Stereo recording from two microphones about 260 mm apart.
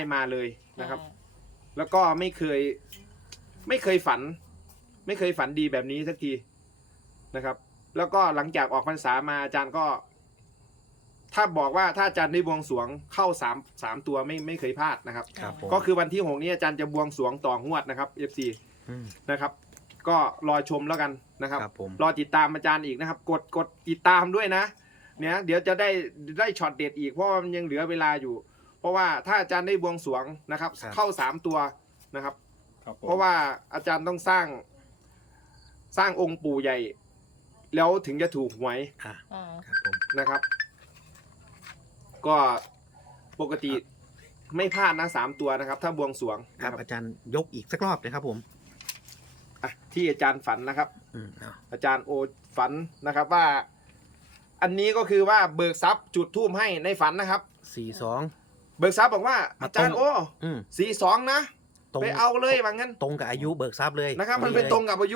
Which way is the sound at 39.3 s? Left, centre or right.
Left.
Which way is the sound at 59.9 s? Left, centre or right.
Centre.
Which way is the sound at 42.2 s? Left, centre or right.
Centre.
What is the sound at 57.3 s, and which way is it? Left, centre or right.
Speech, centre.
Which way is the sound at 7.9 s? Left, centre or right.
Centre.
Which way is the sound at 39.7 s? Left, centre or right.
Left.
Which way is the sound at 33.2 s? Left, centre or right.
Centre.